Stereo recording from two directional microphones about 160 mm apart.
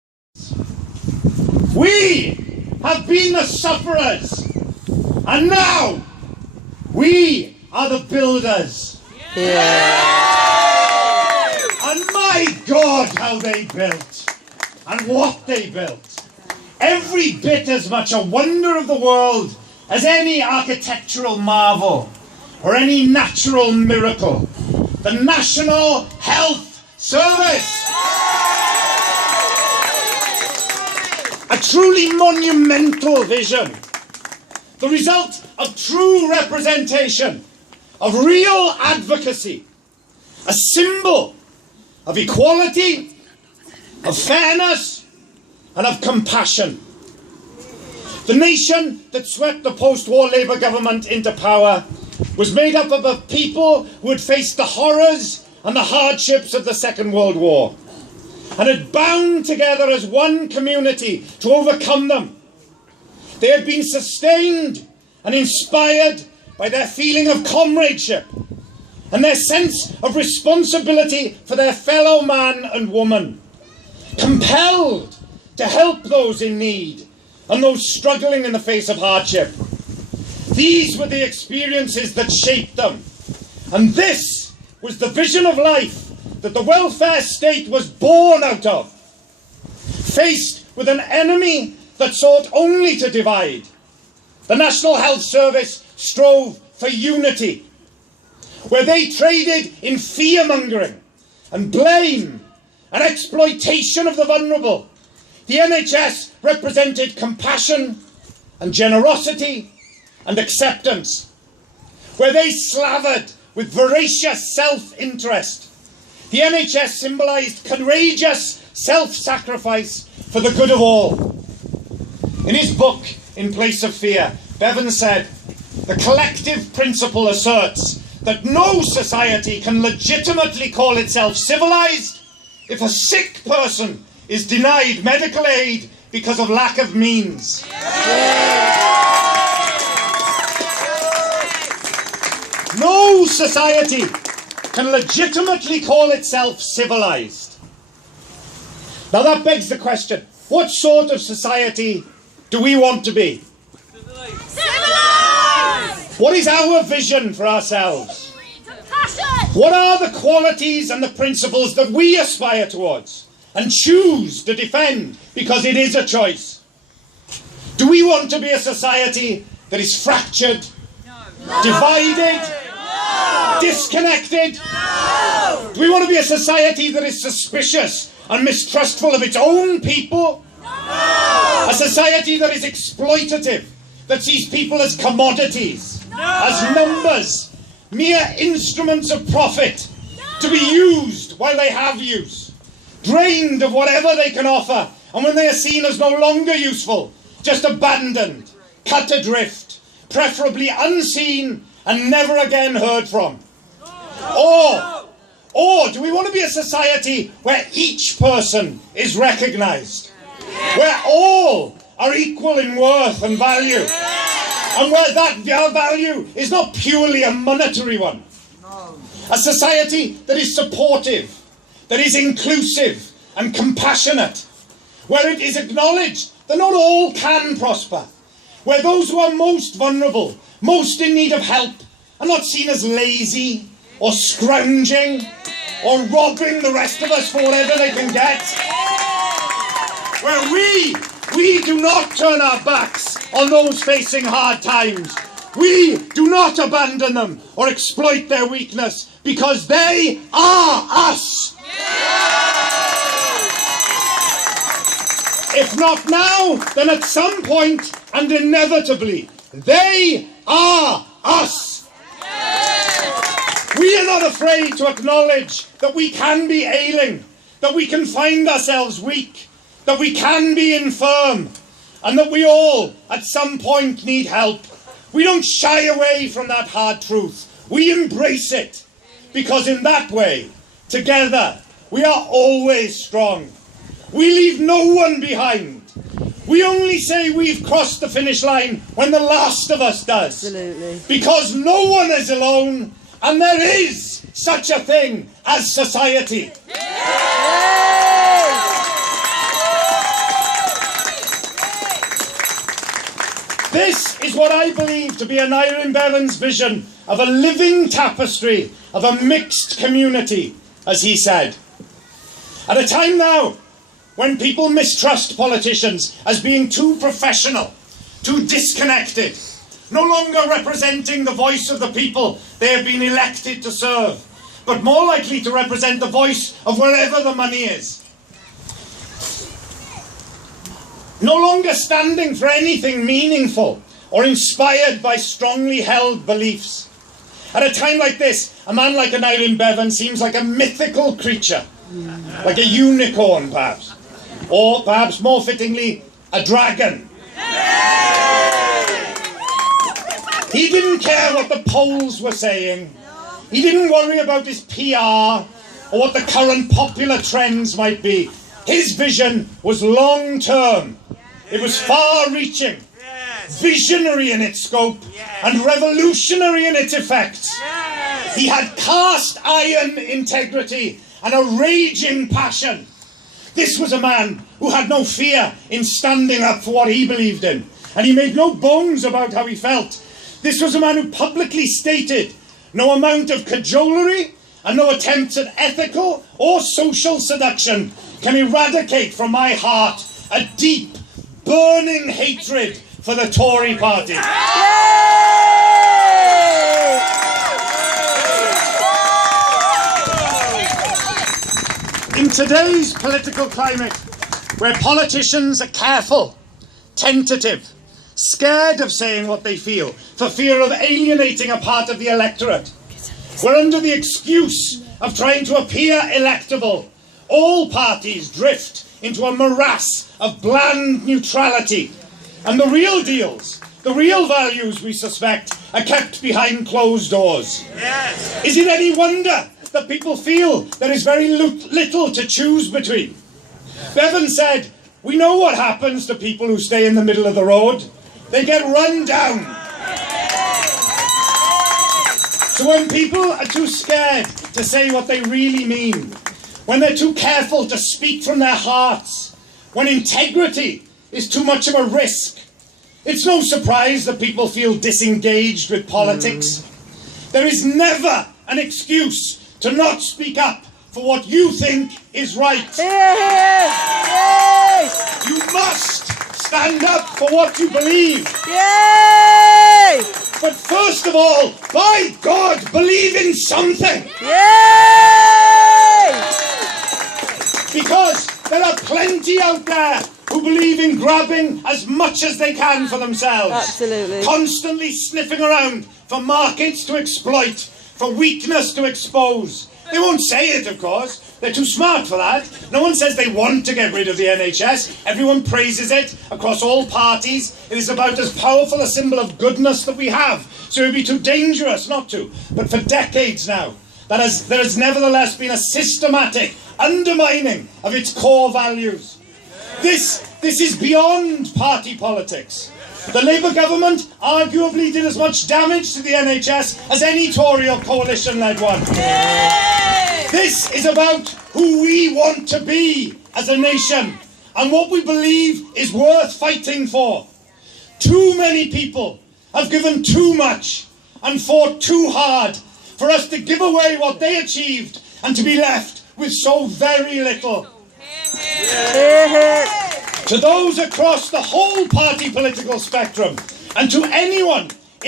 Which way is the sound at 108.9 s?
40° right (ahead or behind).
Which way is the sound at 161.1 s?
45° right (ahead or behind).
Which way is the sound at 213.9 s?
Centre (ahead or behind).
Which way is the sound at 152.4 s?
45° right (ahead or behind).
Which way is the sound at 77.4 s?
45° right (ahead or behind).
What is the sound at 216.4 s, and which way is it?
A man's voice, 45° right (ahead or behind).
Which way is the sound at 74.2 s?
40° right (ahead or behind).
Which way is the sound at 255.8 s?
40° right (ahead or behind).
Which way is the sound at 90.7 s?
45° right (ahead or behind).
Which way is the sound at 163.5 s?
45° right (ahead or behind).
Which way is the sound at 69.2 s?
45° right (ahead or behind).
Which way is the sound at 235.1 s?
Centre (ahead or behind).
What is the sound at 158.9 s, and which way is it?
Music, 5° right (ahead or behind).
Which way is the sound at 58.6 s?
45° right (ahead or behind).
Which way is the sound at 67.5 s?
45° right (ahead or behind).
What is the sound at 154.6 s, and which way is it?
Crowd, 5° right (ahead or behind).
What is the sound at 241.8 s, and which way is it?
A man's voice, 35° right (ahead or behind).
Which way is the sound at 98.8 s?
45° right (ahead or behind).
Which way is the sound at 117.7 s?
35° right (ahead or behind).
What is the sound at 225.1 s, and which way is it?
A man's voice, 40° right (ahead or behind).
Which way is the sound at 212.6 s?
45° right (ahead or behind).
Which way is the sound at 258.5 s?
45° right (ahead or behind).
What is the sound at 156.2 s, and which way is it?
Speech, 50° right (ahead or behind).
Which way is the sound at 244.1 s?
30° right (ahead or behind).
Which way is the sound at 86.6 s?
40° right (ahead or behind).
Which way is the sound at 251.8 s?
Centre (ahead or behind).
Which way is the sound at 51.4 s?
40° right (ahead or behind).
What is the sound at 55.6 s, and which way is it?
A man's voice, 45° right (ahead or behind).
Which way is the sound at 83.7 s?
40° right (ahead or behind).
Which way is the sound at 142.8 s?
30° right (ahead or behind).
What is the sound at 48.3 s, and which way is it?
A man's voice, 40° right (ahead or behind).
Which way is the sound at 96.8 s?
40° right (ahead or behind).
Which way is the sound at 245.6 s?
35° right (ahead or behind).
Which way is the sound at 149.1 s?
50° right (ahead or behind).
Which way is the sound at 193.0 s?
45° right (ahead or behind).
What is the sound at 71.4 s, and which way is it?
A man's voice, 40° right (ahead or behind).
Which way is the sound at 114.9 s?
40° right (ahead or behind).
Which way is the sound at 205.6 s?
45° right (ahead or behind).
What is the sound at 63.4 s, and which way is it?
A man's voice, 45° right (ahead or behind).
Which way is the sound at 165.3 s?
45° right (ahead or behind).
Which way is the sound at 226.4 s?
45° right (ahead or behind).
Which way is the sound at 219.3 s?
45° right (ahead or behind).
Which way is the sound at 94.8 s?
40° right (ahead or behind).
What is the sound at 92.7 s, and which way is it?
Speech, 45° right (ahead or behind).